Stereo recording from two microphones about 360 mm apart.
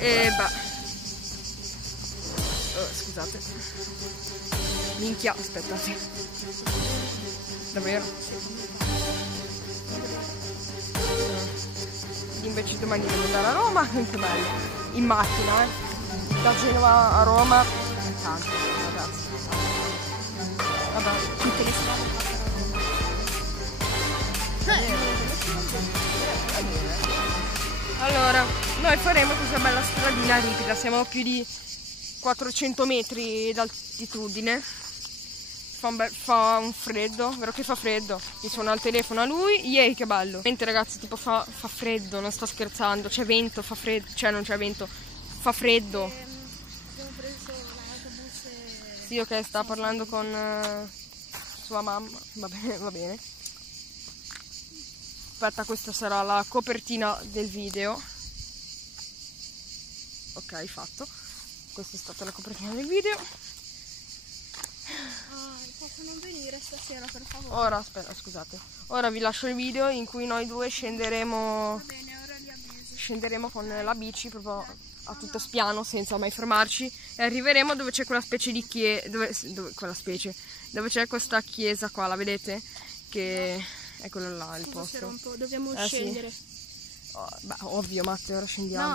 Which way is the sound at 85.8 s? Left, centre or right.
Centre.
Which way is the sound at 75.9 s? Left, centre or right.
Centre.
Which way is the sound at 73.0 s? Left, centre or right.
Centre.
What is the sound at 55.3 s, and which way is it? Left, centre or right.
Speech, centre.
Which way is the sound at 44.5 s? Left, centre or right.
Centre.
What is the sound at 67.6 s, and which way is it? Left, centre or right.
Speech, centre.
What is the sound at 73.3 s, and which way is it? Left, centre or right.
Speech, centre.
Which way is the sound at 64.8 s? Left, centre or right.
Centre.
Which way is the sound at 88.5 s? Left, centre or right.
Centre.